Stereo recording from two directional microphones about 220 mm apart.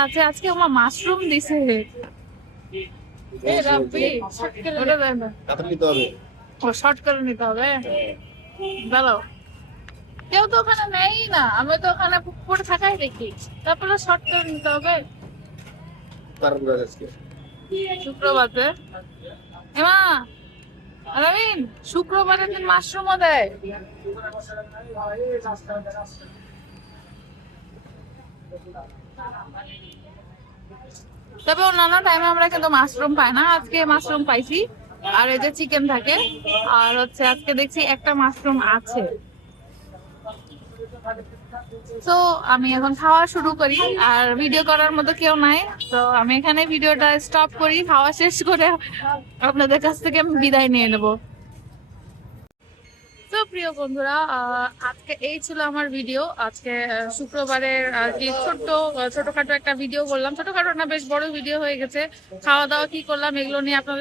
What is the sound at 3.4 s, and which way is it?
A woman's voice, 25° right (ahead or behind).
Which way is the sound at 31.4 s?
25° right (ahead or behind).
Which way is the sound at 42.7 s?
15° right (ahead or behind).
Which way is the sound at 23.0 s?
Centre (ahead or behind).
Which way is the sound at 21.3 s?
25° right (ahead or behind).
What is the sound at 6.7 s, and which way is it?
A woman's voice, 30° right (ahead or behind).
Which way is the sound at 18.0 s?
20° right (ahead or behind).